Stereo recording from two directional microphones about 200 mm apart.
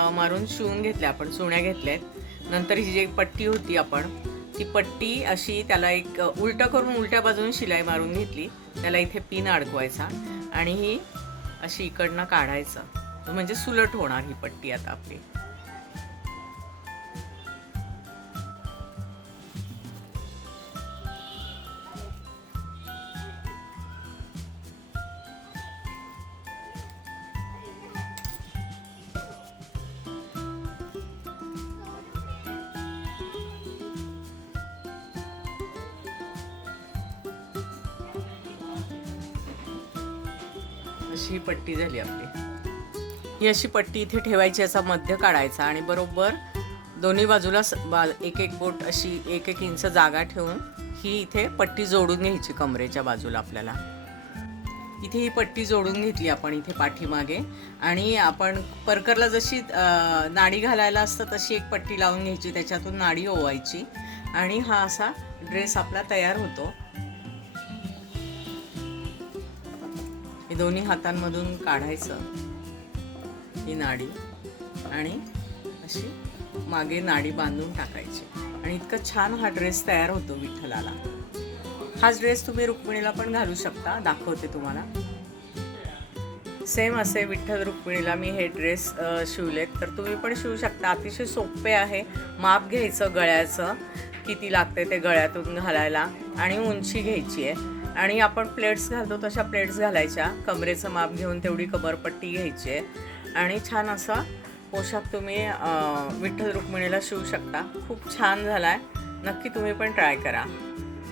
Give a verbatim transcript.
मारून शिवून घेतल्या आपण, सोन्या घेतल्यात. नंतर ही जी पट्टी होती आपण ती पट्टी अशी त्याला एक उलटं करून उलट्या बाजूने शिलाई मारून घेतली. त्याला इथे पिन अडकवायचा आणि ही अशी इकडनं काढायचं, म्हणजे सुलट होणार ही पट्टी आता आपली. अशी पट्टी झाली आपली. ही अशी पट्टी इथे ठेवायची, याचा मध्य काढायचा आणि बरोबर दोन्ही बाजूला एक एक बोट अशी एक एक इंच जागा ठेवून ही इथे पट्टी जोडून घ्यायची कमरेच्या बाजूला आपल्याला. इथे ही पट्टी जोडून घेतली आपण इथे पाठीमागे आणि आपण परकरला जशी नाडी घालायला असतं तशी एक पट्टी लावून घ्यायची, त्याच्यातून नाडी ओवायची आणि हा असा ड्रेस आपला तयार होतो. हे दोन्ही हातांमधून काढायचं ही नाडी आणि अशी मागे नाडी बांधून टाकायची आणि इतकं छान हा ड्रेस तयार होतो विठ्ठलाला. हाच ड्रेस तुम्ही रुक्मिणीला पण घालू शकता, दाखवते तुम्हाला. सेम असे विठ्ठल रुक्मिणीला मी हे ड्रेस शिवलेत, तर तुम्ही पण शिवू शकता. अतिशय सोपे आहे. माप घ्यायचं गळ्याचं, किती लागते ते गळ्यातून घालायला आणि उंची घ्यायची आहे आणि आपण प्लेट्स घालतो तशा प्लेट्स घालायच्या. कमरेचं माप घेऊन तेवढी कमरपट्टी घ्यायची आहे आणि छान असा पोशाख तुम्ही विठ्ठल रुक्मिणीला शिवू शकता. खूप छान झाला आहे, नक्की तुम्ही पण ट्राय करा.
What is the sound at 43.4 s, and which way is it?
Speech, 70° right (ahead or behind).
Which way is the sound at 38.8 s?
Centre (ahead or behind).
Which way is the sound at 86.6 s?
Centre (ahead or behind).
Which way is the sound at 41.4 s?
50° right (ahead or behind).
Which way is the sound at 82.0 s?
60° left (ahead or behind).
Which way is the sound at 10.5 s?
50° right (ahead or behind).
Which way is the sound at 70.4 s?
60° left (ahead or behind).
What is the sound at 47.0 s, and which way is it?
Speech, 70° right (ahead or behind).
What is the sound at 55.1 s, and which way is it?
Speech, 50° left (ahead or behind).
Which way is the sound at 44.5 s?
70° right (ahead or behind).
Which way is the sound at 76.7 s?
60° left (ahead or behind).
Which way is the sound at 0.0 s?
50° right (ahead or behind).